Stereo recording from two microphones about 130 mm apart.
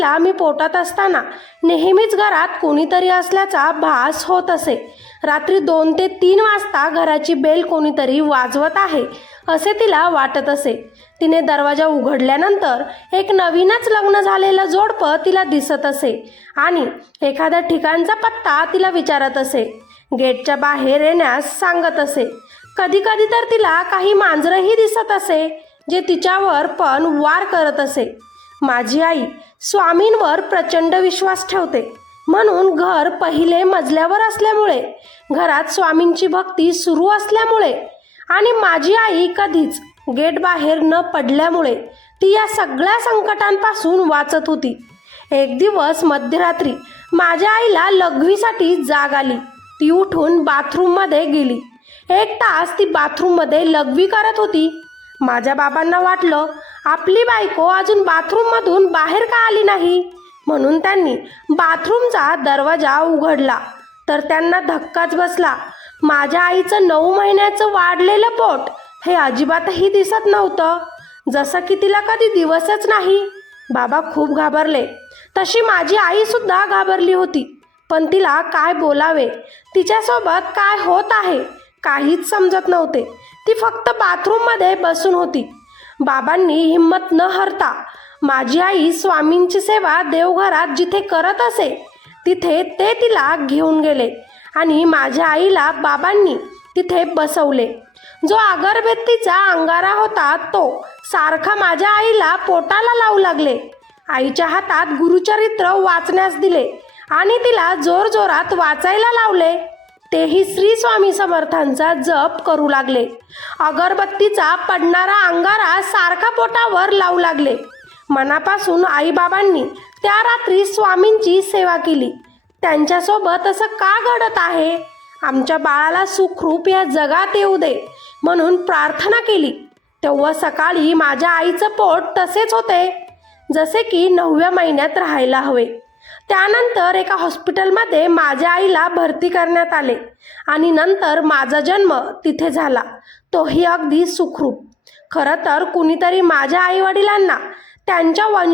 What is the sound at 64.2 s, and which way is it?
A woman's voice, 10° right (ahead or behind).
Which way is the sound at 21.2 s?
15° right (ahead or behind).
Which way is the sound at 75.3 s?
5° left (ahead or behind).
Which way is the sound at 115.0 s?
30° right (ahead or behind).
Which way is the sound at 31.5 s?
10° right (ahead or behind).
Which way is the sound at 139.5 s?
20° right (ahead or behind).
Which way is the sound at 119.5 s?
5° left (ahead or behind).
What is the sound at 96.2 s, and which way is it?
A woman's voice, centre (ahead or behind).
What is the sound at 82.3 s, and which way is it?
A woman's voice, centre (ahead or behind).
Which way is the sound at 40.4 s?
5° left (ahead or behind).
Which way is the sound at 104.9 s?
Centre (ahead or behind).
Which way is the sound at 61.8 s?
5° left (ahead or behind).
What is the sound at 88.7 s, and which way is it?
A woman's voice, centre (ahead or behind).